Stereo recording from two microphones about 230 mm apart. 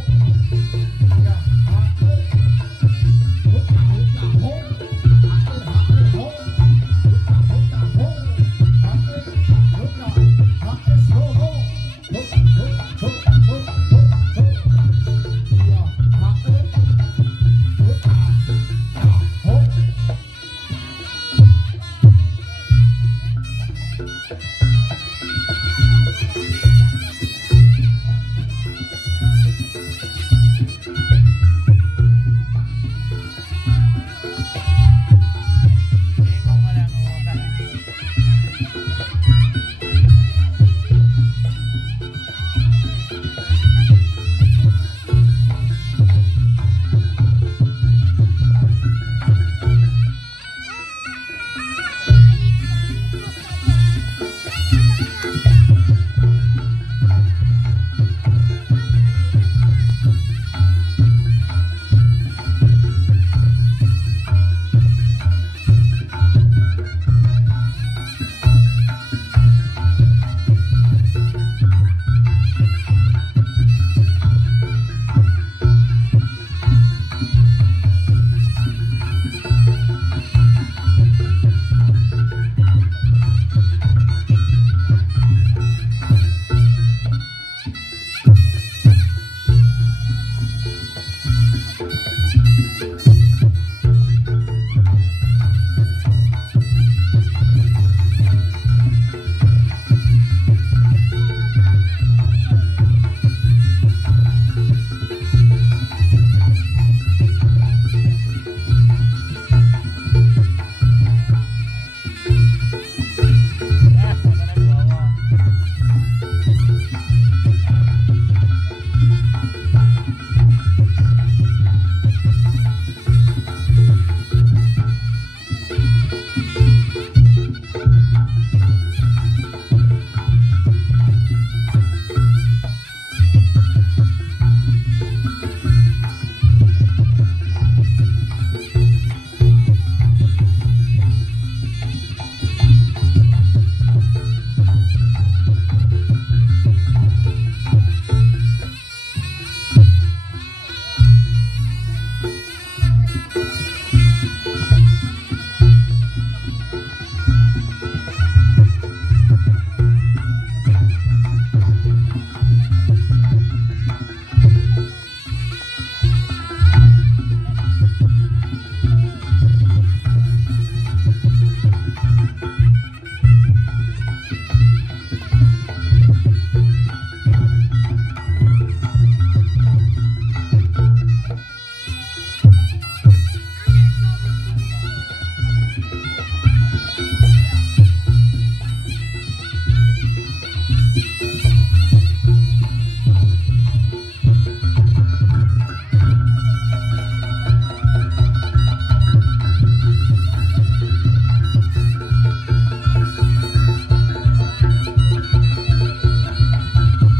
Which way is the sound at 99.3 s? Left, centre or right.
Centre.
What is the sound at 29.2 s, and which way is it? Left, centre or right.
Music, centre.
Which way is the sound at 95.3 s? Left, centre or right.
Centre.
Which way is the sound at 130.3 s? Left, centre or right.
Centre.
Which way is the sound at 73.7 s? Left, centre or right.
Centre.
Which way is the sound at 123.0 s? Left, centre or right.
Centre.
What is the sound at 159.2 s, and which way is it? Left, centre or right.
Music, centre.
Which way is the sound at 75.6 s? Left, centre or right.
Centre.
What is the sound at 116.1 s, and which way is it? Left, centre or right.
Music, centre.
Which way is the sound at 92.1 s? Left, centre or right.
Centre.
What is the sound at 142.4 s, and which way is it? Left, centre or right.
Music, right.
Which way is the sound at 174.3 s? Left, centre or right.
Centre.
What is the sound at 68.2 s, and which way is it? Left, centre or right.
Music, centre.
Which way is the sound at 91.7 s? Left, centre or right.
Centre.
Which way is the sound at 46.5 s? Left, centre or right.
Centre.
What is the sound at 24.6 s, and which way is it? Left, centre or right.
Music, centre.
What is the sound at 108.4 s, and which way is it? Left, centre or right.
Music, centre.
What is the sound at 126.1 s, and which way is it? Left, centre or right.
Music, centre.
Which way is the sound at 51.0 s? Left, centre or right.
Centre.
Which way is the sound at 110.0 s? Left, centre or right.
Centre.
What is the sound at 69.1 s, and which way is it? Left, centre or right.
Music, centre.